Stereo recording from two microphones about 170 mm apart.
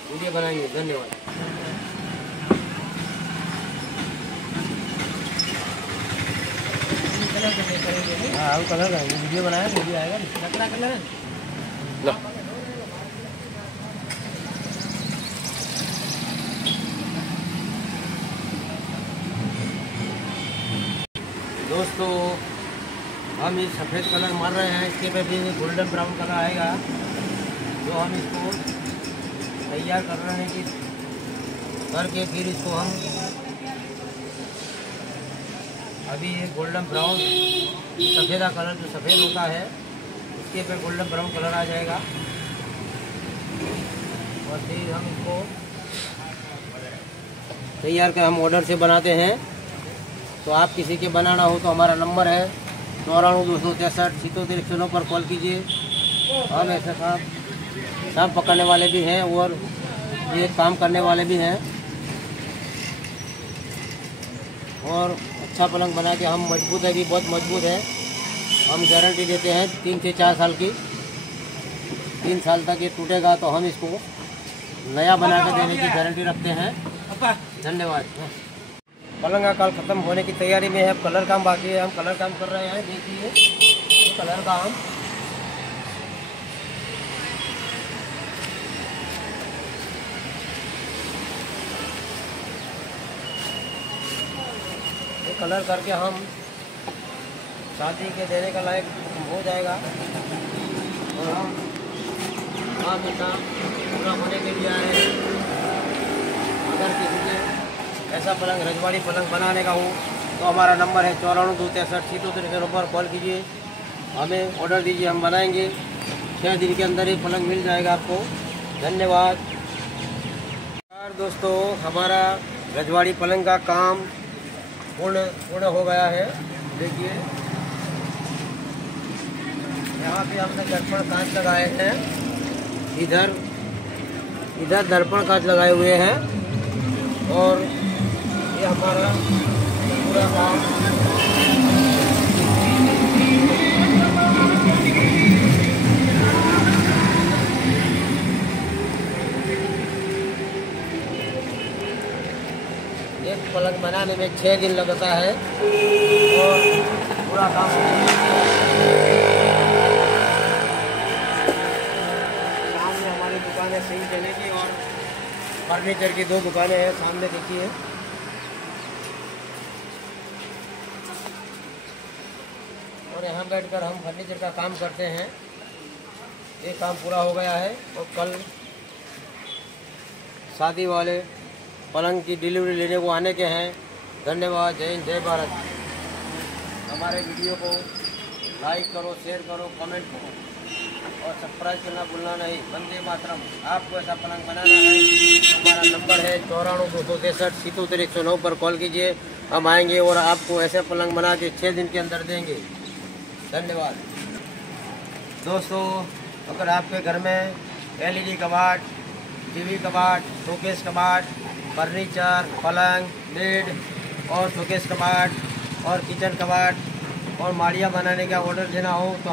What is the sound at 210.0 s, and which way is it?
Speech, 5° left (ahead or behind).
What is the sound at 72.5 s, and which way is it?
Speech, 25° left (ahead or behind).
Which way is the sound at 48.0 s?
40° left (ahead or behind).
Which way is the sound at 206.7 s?
Centre (ahead or behind).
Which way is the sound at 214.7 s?
5° left (ahead or behind).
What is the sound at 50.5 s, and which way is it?
Speech, 30° left (ahead or behind).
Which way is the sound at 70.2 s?
25° left (ahead or behind).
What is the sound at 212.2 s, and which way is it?
Speech, centre (ahead or behind).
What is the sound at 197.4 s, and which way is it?
Speech, 10° left (ahead or behind).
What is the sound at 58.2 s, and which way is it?
Speech, 20° left (ahead or behind).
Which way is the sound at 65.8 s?
25° left (ahead or behind).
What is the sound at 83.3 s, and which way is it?
Vehicle, 55° left (ahead or behind).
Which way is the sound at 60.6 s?
15° left (ahead or behind).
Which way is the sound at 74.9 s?
20° left (ahead or behind).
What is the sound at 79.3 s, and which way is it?
Speech, 10° left (ahead or behind).